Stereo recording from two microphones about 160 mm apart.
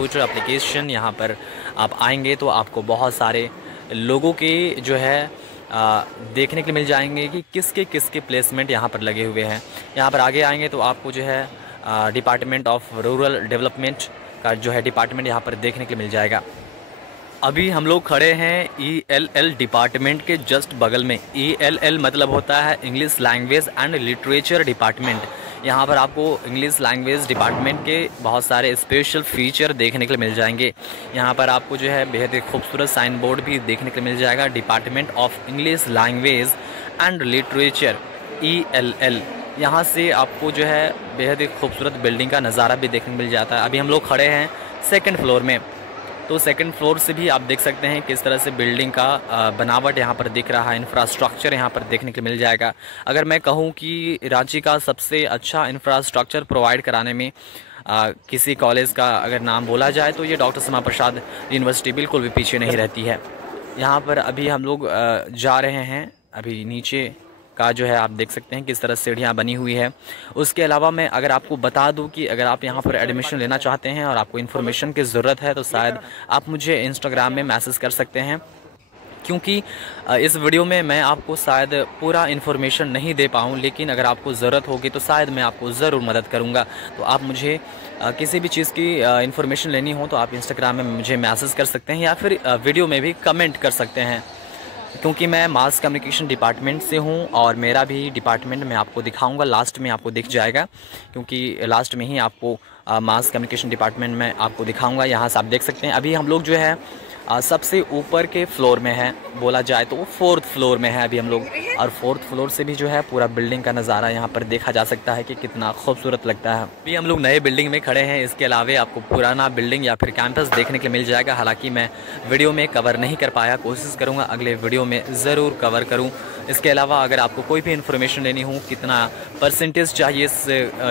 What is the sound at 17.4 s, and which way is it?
Speech, 55° left (ahead or behind).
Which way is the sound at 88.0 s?
35° left (ahead or behind).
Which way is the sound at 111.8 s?
30° left (ahead or behind).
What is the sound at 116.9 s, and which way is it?
Speech, 50° left (ahead or behind).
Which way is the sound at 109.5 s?
35° left (ahead or behind).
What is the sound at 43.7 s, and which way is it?
Speech, 50° left (ahead or behind).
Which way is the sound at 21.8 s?
55° left (ahead or behind).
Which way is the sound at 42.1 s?
50° left (ahead or behind).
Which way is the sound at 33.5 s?
50° left (ahead or behind).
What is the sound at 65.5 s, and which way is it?
Speech, 45° left (ahead or behind).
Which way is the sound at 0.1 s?
40° left (ahead or behind).